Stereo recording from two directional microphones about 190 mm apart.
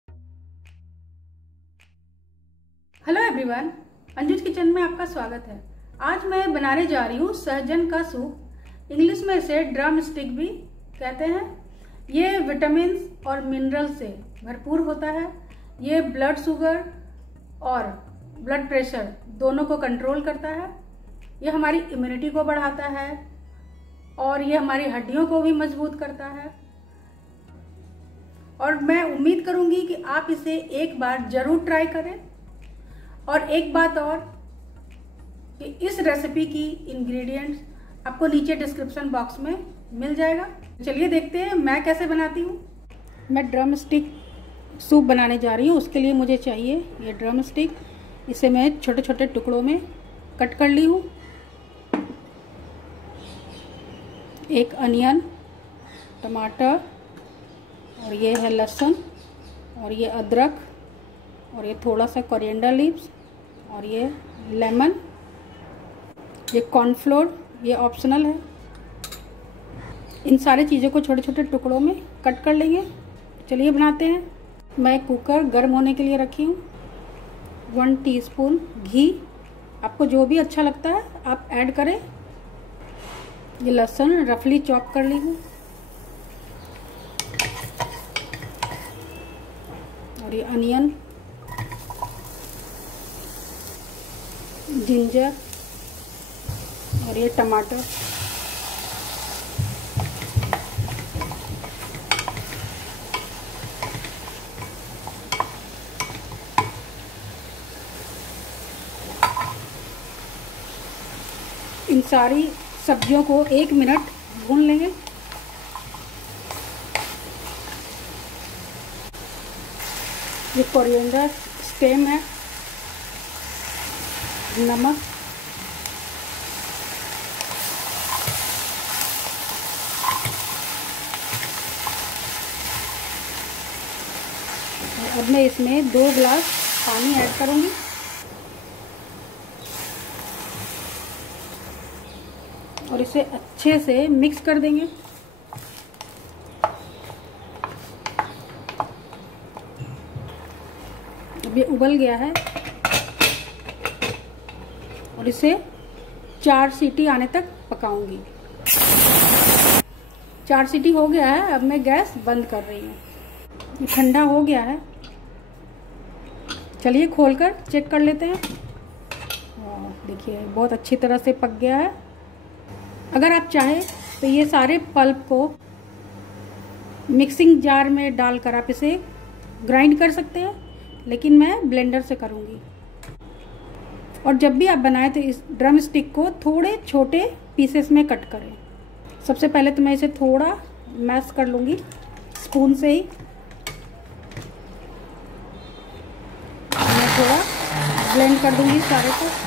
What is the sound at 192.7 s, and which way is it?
A woman's voice, 40° left (ahead or behind).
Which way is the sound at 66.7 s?
40° left (ahead or behind).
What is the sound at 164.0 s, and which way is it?
A woman's voice, 40° left (ahead or behind).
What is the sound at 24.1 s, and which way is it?
A woman's voice, 5° right (ahead or behind).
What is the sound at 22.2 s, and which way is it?
A woman's voice, 5° right (ahead or behind).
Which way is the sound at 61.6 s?
40° left (ahead or behind).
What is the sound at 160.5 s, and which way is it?
A woman's voice, 40° left (ahead or behind).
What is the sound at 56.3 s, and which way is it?
A woman's voice, 40° left (ahead or behind).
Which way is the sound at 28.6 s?
Centre (ahead or behind).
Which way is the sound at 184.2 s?
40° left (ahead or behind).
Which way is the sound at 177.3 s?
40° left (ahead or behind).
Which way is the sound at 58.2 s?
40° left (ahead or behind).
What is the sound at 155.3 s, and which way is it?
A woman's voice, 45° left (ahead or behind).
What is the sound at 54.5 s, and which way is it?
A woman's voice, 45° left (ahead or behind).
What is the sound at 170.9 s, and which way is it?
Speech, 45° left (ahead or behind).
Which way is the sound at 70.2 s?
40° left (ahead or behind).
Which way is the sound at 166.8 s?
45° left (ahead or behind).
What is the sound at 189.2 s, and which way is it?
A woman's voice, 45° left (ahead or behind).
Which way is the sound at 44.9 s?
40° left (ahead or behind).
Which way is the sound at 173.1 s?
45° left (ahead or behind).